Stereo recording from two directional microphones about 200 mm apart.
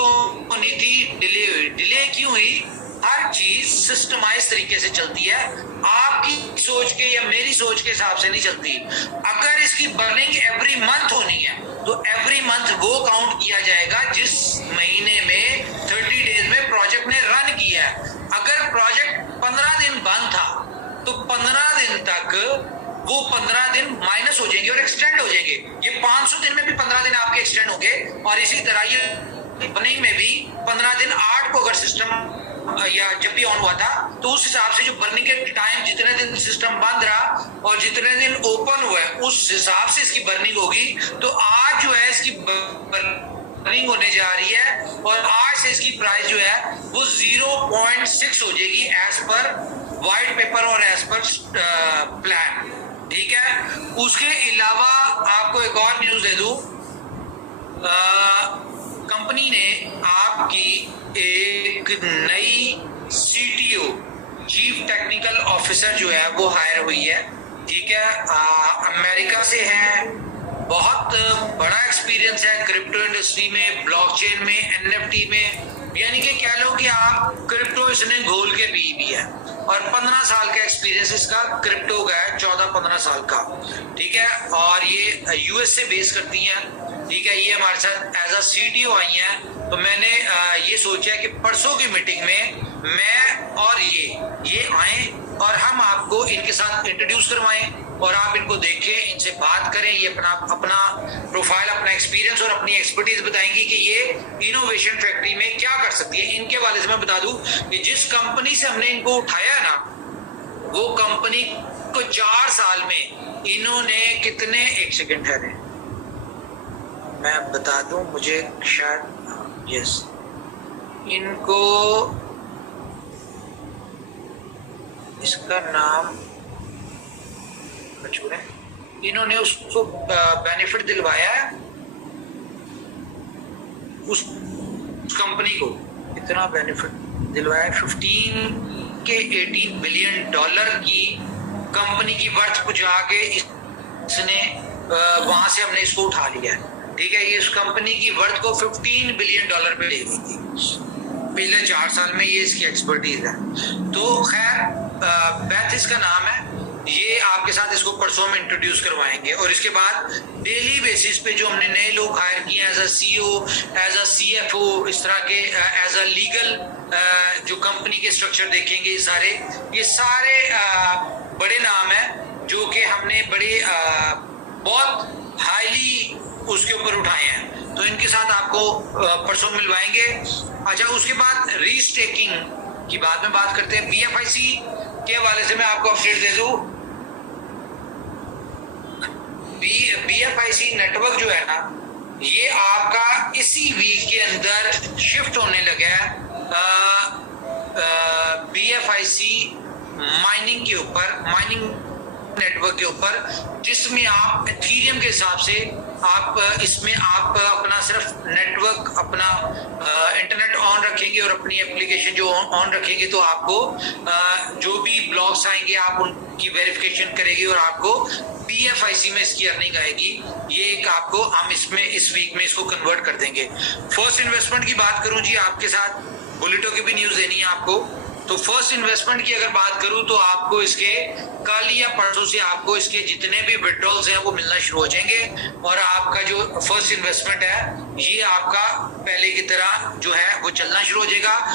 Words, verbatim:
होनी थी, डिले हुई। डिले क्यों हुई? हर चीज सिस्टमाइज तरीके से चलती है, आपकी सोच के या मेरी सोच के हिसाब से नहीं चलती। अगर इसकी बर्निंग एवरी मंथ होनी है तो एवरी मंथ वो काउंट किया जाएगा जिस महीने में थर्टी डेज में प्रोजेक्ट ने रन किया है। अगर प्रोजेक्ट पंद्रह दिन बंद था तो पंद्रह दिन तक वो पंद्रह दिन माइनस हो जाएंगे और एक्सटेंड हो जाएंगे। ये पांच सौ दिन में भी पंद्रह दिन आपके एक्सटेंड हो गए, और इसी तरह ये बर्निंग में भी पंद्रह दिन आठ को अगर सिस्टम या जब भी ऑन हुआ था तो उस हिसाब से जो बर्निंग के टाइम जितने दिन सिस्टम बंद रहा और जितने दिन ओपन हुआ है उस हिसाब से इसकी बर्निंग होगी। तो आज जो है इसकी बर्निंग होने जा रही है और आज से इसकी प्राइस जो है वो ज़ीरो पॉइंट सिक्स हो जाएगी एज पर व्हाइट पेपर और एज पर प्लान। ठीक है, उसके अलावा आपको एक और न्यूज दे दूं, कंपनी ने आपकी एक नई सीटीओ चीफ टेक्निकल ऑफिसर जो है वो हायर हुई है। ठीक है, अमेरिका से है, बहुत बड़ा एक्सपीरियंस है क्रिप्टो इंडस्ट्री में, ब्लॉकचेन में, एनएफटी में, यानी कि कह लो कि आप क्रिप्टो इसने घोल के पी भी है, और पंद्रह साल का एक्सपीरियंस इसका क्रिप्टो का है, चौदह पंद्रह साल का। ठीक है, और ये यूएस से बेस करती हैं। ठीक है, ये हमारे साथ एज अ सीटीओ आई हैं, तो मैंने ये सोचा कि परसों की मीटिंग में मैं और ये ये आए और हम आपको इनके साथ इंट्रोड्यूस करवाएं और आप इनको देखें, इनसे बात करें, ये अपना अपना प्रोफाइल, अपना एक्सपीरियंस और अपनी एक्सपर्टीज बताएंगी कि ये इनोवेशन फैक्ट्री में क्या कर सकती है। इनके वाले से मैं बता दूं कि जिस कंपनी से हमने इनको उठाया ना, वो कंपनी को चार साल में इन्होंने कितने, एक सेकेंड ठहरे मैं बता दूं, मुझे शायद यस इनको इसका नाम मशहूर है, इन्होंने उसको बेनिफिट दिलवाया है उस कंपनी को, कितना बेनिफिट दिलवाया, फिफ्टीन के एटीन बिलियन डॉलर की कंपनी की वर्थ पहुंचा के इसने वहां से हमने इसको उठा लिया है। ठीक है, ये इस कंपनी की वर्थ को फिफ्टीन बिलियन डॉलर पे ले गई थी पिछले चार साल में, ये इसकी एक्सपर्टीज है। तो खैर बैथ इसका नाम है, ये आपके साथ इसको परसों में इंट्रोड्यूस करवाएंगे। और इसके बाद डेली बेसिस पे जो हमने नए लोग हायर किए as a CEO, as a CFO, इस तरह के एज अ लीगल जो कंपनी के स्ट्रक्चर देखेंगे, सारे ये सारे बड़े नाम हैं जो कि हमने बड़े बहुत हाईली उसके ऊपर उठाए हैं, तो इनके साथ आपको परसों मिलवाएंगे। अच्छा, उसके बाद रीस्टेकिंग की बात में बात करते हैं। बीएफआईसी के हवाले से मैं आपको अपडेट दे दूं, बीएफआईसी नेटवर्क जो है ना, ये आपका इसी वीक के अंदर शिफ्ट होने लगा है बीएफआईसी माइनिंग के ऊपर, माइनिंग नेटवर्क के ऊपर, जिसमें आप एथीरियम के हिसाब से आप इसमें आप अपना सिर्फ नेटवर्क, अपना इंटरनेट ऑन रखेंगे और अपनी एप्लीकेशन जो ऑन रखेंगे, तो आपको आ, जो भी ब्लॉक्स आएंगे आप उनकी वेरिफिकेशन करेंगे और आपको बीएफआईसी में इसकी अर्निंग आएगी। ये एक आपको हम इसमें इस वीक में इसको कन्वर्ट कर देंगे। फर्स्ट इन्वेस्टमेंट की बात करूं जी, आपके साथ बुलेटो की भी न्यूज देनी है आपको। तो फर्स्ट इन्वेस्टमेंट की अगर बात करूं तो आपको इसके कल या परसों से आपको इसके जितने भी विड्रॉल्स हैं वो मिलना शुरू हो जाएंगे, और आपका जो फर्स्ट इन्वेस्टमेंट है ये आपका पहले की तरह जो है वो चलना शुरू हो जाएगा।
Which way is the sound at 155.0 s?
45° right (ahead or behind).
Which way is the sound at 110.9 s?
45° right (ahead or behind).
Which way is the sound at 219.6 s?
45° right (ahead or behind).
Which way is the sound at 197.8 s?
45° right (ahead or behind).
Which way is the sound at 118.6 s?
45° right (ahead or behind).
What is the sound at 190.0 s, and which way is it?
A woman's voice, 45° right (ahead or behind).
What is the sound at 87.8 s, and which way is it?
A man's voice, 45° right (ahead or behind).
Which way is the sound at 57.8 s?
45° right (ahead or behind).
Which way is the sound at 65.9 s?
45° right (ahead or behind).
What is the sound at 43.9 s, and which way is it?
A man's voice, 45° right (ahead or behind).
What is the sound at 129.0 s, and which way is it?
A man's voice, 50° right (ahead or behind).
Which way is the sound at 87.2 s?
45° right (ahead or behind).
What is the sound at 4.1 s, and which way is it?
A man's voice, 45° right (ahead or behind).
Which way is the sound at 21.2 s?
40° right (ahead or behind).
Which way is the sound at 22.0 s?
45° right (ahead or behind).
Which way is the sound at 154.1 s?
40° right (ahead or behind).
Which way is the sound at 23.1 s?
45° right (ahead or behind).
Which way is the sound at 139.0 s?
50° right (ahead or behind).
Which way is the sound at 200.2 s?
45° right (ahead or behind).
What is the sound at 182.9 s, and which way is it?
A woman's voice, 45° right (ahead or behind).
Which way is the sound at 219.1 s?
45° right (ahead or behind).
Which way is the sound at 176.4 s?
45° right (ahead or behind).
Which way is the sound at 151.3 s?
45° right (ahead or behind).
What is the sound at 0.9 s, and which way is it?
Music, 45° right (ahead or behind).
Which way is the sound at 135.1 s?
50° right (ahead or behind).